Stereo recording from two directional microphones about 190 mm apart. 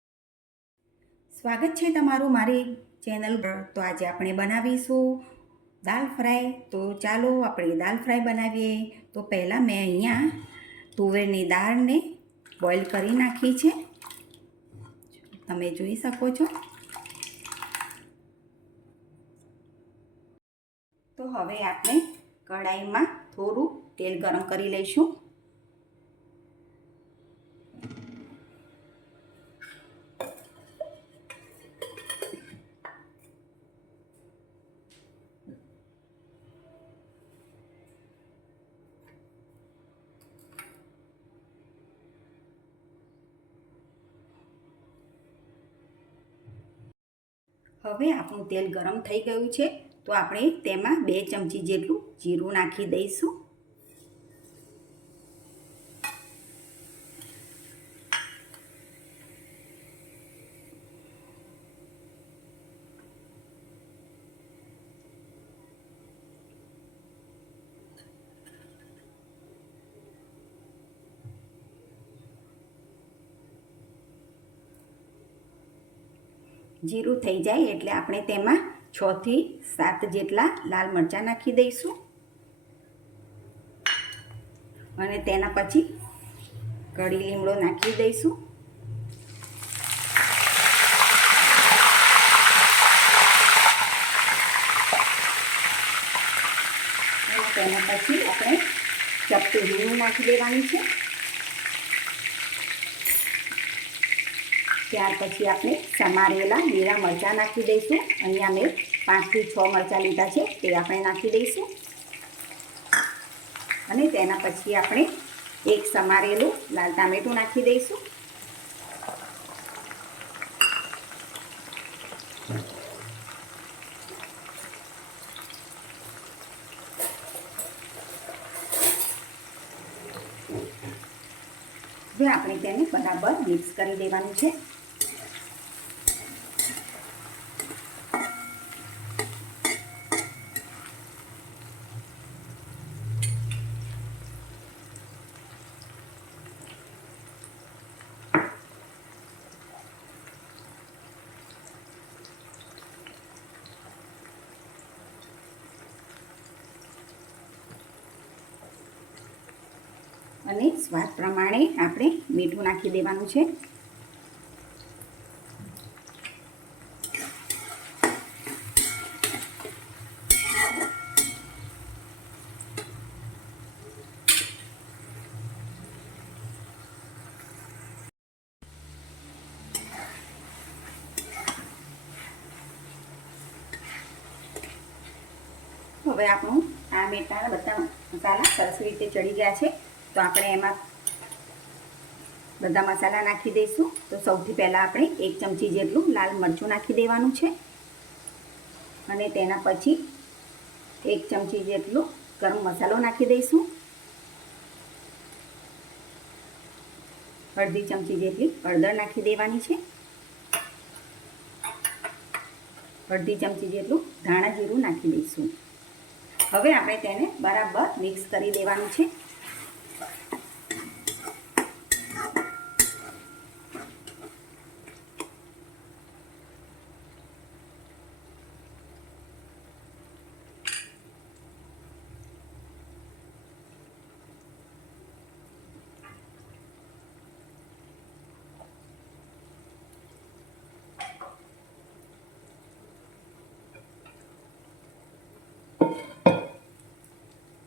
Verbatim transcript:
સ્વાગત છે તમારું મારી ચેનલ પર। તો આજે આપણે બનાવીશું દાલ ફ્રાય। તો ચાલો આપણે દાલ ફ્રાય બનાવીએ। તો પહેલાં મેં અહીંયા તુવેરની દાળને બોઇલ કરી નાખી છે, તમે જોઈ શકો છો। તો હવે આપણે કઢાઈમાં થોડું તેલ ગરમ કરી લઈશું। હવે આપણું તેલ ગરમ થઈ ગયું છે, તો આપણે તેમાં બે ચમચી જેટલું જીરું નાખી દઈશું। જીરું થઈ જાય એટલે આપણે તેમાં છ થી સાત જેટલા લાલ મરચાં નાખી દઈશું અને તેના પછી કઢી લીમડો નાખી દઈશું। અને તેના પછી આપણે ચપટી હિંગ નાખી દેવાની છે। ત્યાર પછી આપણે સમારેલા લીલા મરચાં નાખી દઈશું। અહીંયા મેં પાંચથી છ મરચાં લીધા છે, તે આપણે નાખી દઈશું અને તેના પછી આપણે એક સમારેલું લાલ ટામેટું નાખી દઈશું। હવે આપણે તેને બરાબર મિક્સ કરી દેવાનું છે। અને સ્વાદ પ્રમાણે આપણે મીઠું નાખી દેવાનું છે। હવે આપણું ટામેટાના બધા મસાલા સરસ રીતે ચડી ગયા છે, તો આપણે એમાં બધા મસાલા નાખી દઈશું। તો સૌથી પહેલાં આપણે એક ચમચી જેટલું લાલ મરચું નાખી દેવાનું છે અને તેના પછી એક ચમચી જેટલું ગરમ મસાલો નાખી દઈશું, અડધી ચમચી જેટલી હળદર નાખી દેવાની છે, અડધી ચમચી જેટલું ધાણા જીરું નાખી દઈશું। હવે આપણે તેને બરાબર મિક્સ કરી દેવાનું છે।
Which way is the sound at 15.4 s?
45° right (ahead or behind).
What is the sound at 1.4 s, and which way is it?
Speech, 45° right (ahead or behind).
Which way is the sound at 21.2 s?
15° right (ahead or behind).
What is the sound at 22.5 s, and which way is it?
A woman's voice, 15° right (ahead or behind).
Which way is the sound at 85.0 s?
45° right (ahead or behind).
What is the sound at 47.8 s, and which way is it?
A woman's voice, 35° right (ahead or behind).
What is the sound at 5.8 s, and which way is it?
Speech, 50° right (ahead or behind).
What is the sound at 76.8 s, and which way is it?
A woman's voice, 40° right (ahead or behind).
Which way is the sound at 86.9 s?
40° right (ahead or behind).